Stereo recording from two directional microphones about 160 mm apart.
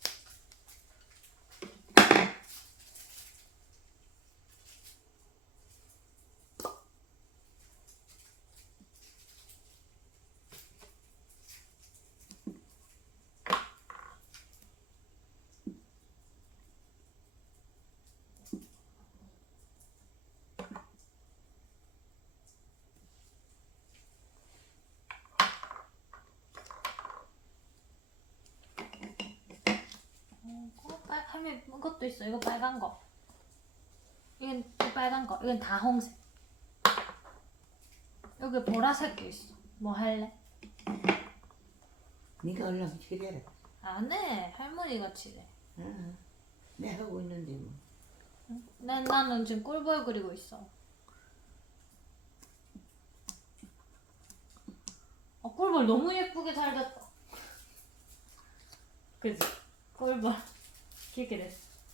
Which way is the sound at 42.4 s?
45° right (ahead or behind).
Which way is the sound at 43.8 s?
25° left (ahead or behind).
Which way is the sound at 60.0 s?
40° left (ahead or behind).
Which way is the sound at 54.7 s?
5° right (ahead or behind).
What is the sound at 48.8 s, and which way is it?
A woman's voice, 20° left (ahead or behind).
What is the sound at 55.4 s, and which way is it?
A woman's voice, 25° left (ahead or behind).